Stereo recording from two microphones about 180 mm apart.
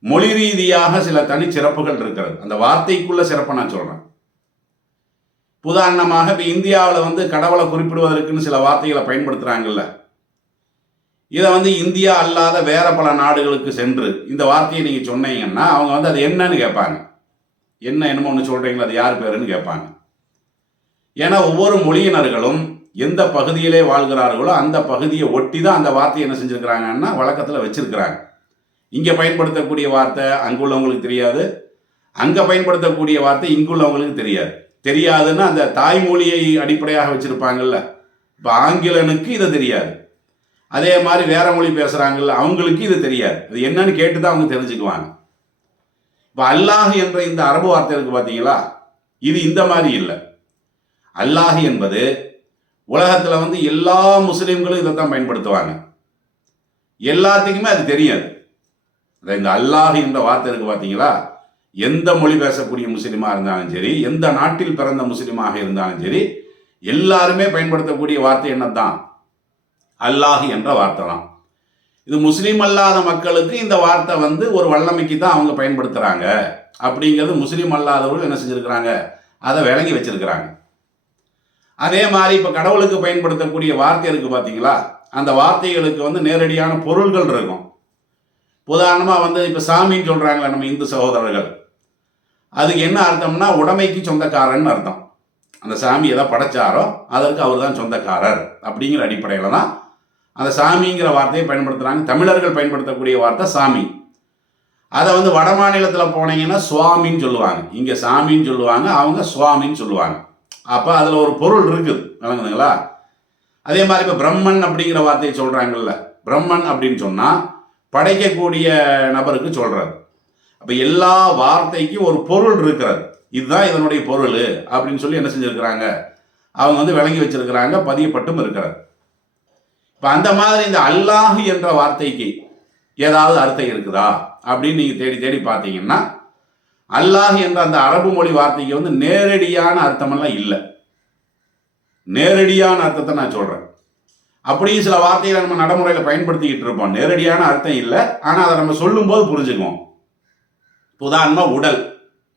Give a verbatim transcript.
மொழி ரீதியாக சில தனி சிறப்புகள் இருக்கிறது. அந்த வார்த்தைக்குள்ள சிறப்பை நான் சொல்கிறேன். உதாரணமாக இப்போ இந்தியாவில் வந்து கடவுளை குறிப்பிடுவதற்குன்னு சில வார்த்தைகளை பயன்படுத்துகிறாங்கல்ல, இதை வந்து இந்தியா அல்லாத வேற பல நாடுகளுக்கு சென்று இந்த வார்த்தையை நீங்கள் சொன்னீங்கன்னா அவங்க வந்து அது என்னன்னு கேட்பாங்க. என்ன என்னமோ ஒன்று சொல்கிறீங்களா, அது யார் பேருன்னு கேட்பாங்க. ஏன்னா ஒவ்வொரு மொழியினர்களும் எந்த பகுதியிலே வாழ்கிறார்களோ அந்த பகுதியை ஒட்டி தான் அந்த வார்த்தையை என்ன செஞ்சுருக்கிறாங்கன்னா வழக்கத்தில் வச்சுருக்கிறாங்க. இங்கே பயன்படுத்தக்கூடிய வார்த்தை அங்குள்ளவங்களுக்கு தெரியாது, அங்கே பயன்படுத்தக்கூடிய வார்த்தை இங்குள்ளவங்களுக்கு தெரியாது. தெரியாதுன்னா அந்த தாய்மொழியை அடிப்படையாக வச்சுருப்பாங்கல்ல. இப்போ ஆங்கிலனுக்கு இது தெரியாது, அதே மாதிரி வேற மொழி பேசுகிறாங்கல்ல அவங்களுக்கு இது தெரியாது. அது என்னன்னு கேட்டு தான் அவங்க தெரிஞ்சுக்குவாங்க. இப்போ அல்லாஹ் என்ற இந்த அரபு வார்த்தை இருக்குது பார்த்தீங்களா, இது இந்த மாதிரி இல்லை. அல்லாஹ் என்பது உலகத்தில் வந்து எல்லா முஸ்லீம்களும் இதை தான் பயன்படுத்துவாங்க. எல்லாத்துக்குமே அது தெரியாது. இந்த அல்லாஹ் என்ற வார்த்தை இருக்குது பார்த்தீங்களா, எந்த மொழி பேசக்கூடிய முஸ்லீமாக இருந்தாலும் சரி, எந்த நாட்டில் பிறந்த முஸ்லீமாக இருந்தாலும் சரி, எல்லாருமே பயன்படுத்தக்கூடிய வார்த்தை என்னதான் அல்லாஹ் என்ற வார்த்தை தான். இது முஸ்லீம் அல்லாத மக்களுக்கு இந்த வார்த்தை வந்து ஒரு வல்லமைக்கு தான் அவங்க பயன்படுத்துகிறாங்க அப்படிங்கிறது முஸ்லீம் அல்லாதவர்கள் என்ன செஞ்சுருக்கிறாங்க, அதை விளங்கி வச்சிருக்கிறாங்க. அதே மாதிரி இப்போ கடவுளுக்கு பயன்படுத்தக்கூடிய வார்த்தை இருக்குது பார்த்தீங்களா, அந்த வார்த்தைகளுக்கு வந்து நேரடியான பொருள்கள் இருக்கும். உதாரணமாக வந்து இப்போ சாமின்னு சொல்கிறாங்களே நம்ம இந்து சகோதரர்கள், அதுக்கு என்ன அர்த்தம்னா உடைமைக்கு சொந்தக்காரன்னு அர்த்தம். அந்த சாமி எதை படைச்சாரோ அதற்கு அவர் தான் சொந்தக்காரர் அப்படிங்கிற அடிப்படையில் தான் அந்த சாமிங்கிற வார்த்தையை பயன்படுத்துகிறாங்க. தமிழர்கள் பயன்படுத்தக்கூடிய வார்த்தை சாமி. அதை வந்து வட மாநிலத்தில் போனீங்கன்னா சுவாமின்னு சொல்லுவாங்க, இங்கே சாமின்னு சொல்லுவாங்க, அவங்க சுவாமின்னு சொல்லுவாங்க. அப்போ அதில் ஒரு பொருள் இருக்குது, விளங்குதுங்களா? அதே மாதிரி இப்போ பிரம்மன் அப்படிங்கிற வார்த்தையை சொல்கிறாங்கல்ல, பிரம்மன் அப்படின்னு சொன்னால் படைக்கக்கூடிய நபருக்கு சொல்கிறது. அப்போ எல்லா வார்த்தைக்கும் ஒரு பொருள் இருக்கிறது, இதுதான் இதனுடைய பொருள் அப்படின்னு சொல்லி என்ன செஞ்சுருக்கிறாங்க, அவங்க வந்து விளங்கி வச்சிருக்கிறாங்க, பதியப்பட்டும் இருக்கிறது. இப்போ அந்த மாதிரி இந்த அல்லாஹ் என்ற வார்த்தைக்கு ஏதாவது அர்த்தம் இருக்குதா அப்படின்னு நீங்கள் தேடி தேடி பார்த்தீங்கன்னா அல்லாஹ் என்ற அந்த அரபு மொழி வார்த்தைக்கு வந்து நேரடியான அர்த்தமெல்லாம் இல்லை. நேரடியான அர்த்தத்தை நான் சொல்கிறேன். அப்படியும் சில வார்த்தைகளை நம்ம நடைமுறையில் பயன்படுத்திக்கிட்டு இருப்போம், நேரடியான அர்த்தம் இல்லை, ஆனால் அதை நம்ம சொல்லும்போது புரிஞ்சுக்குவோம். உதாரணமாக உடல்,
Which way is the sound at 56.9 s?
5° left (ahead or behind).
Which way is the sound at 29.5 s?
5° left (ahead or behind).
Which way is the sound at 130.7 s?
5° left (ahead or behind).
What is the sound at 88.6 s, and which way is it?
A man's voice, 5° left (ahead or behind).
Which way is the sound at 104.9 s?
5° left (ahead or behind).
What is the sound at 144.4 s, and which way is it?
A man's voice, 5° left (ahead or behind).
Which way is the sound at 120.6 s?
5° left (ahead or behind).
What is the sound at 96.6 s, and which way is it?
A man's voice, 5° left (ahead or behind).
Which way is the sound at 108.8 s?
5° left (ahead or behind).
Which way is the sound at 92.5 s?
5° left (ahead or behind).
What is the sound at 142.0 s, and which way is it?
A man's voice, 5° left (ahead or behind).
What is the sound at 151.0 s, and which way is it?
A man's voice, 5° left (ahead or behind).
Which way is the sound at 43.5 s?
5° left (ahead or behind).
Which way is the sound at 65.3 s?
5° left (ahead or behind).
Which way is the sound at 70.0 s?
5° left (ahead or behind).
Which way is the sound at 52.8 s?
5° left (ahead or behind).